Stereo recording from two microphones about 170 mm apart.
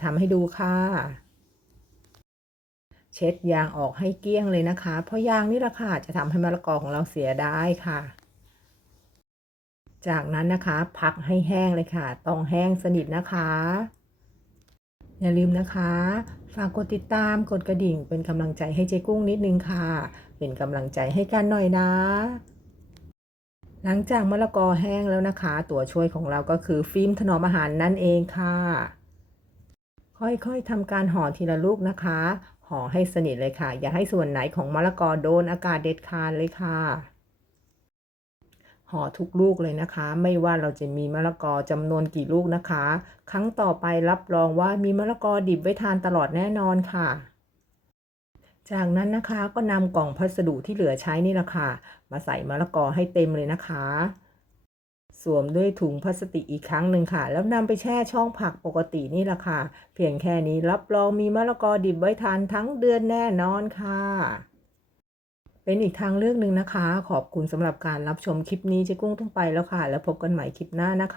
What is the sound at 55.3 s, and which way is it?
Speech, 15° right (ahead or behind).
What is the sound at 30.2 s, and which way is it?
Speech, 10° right (ahead or behind).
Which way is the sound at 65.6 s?
15° right (ahead or behind).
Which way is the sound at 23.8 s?
10° right (ahead or behind).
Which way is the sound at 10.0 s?
10° right (ahead or behind).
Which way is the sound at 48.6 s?
15° right (ahead or behind).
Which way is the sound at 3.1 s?
10° right (ahead or behind).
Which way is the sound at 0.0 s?
15° right (ahead or behind).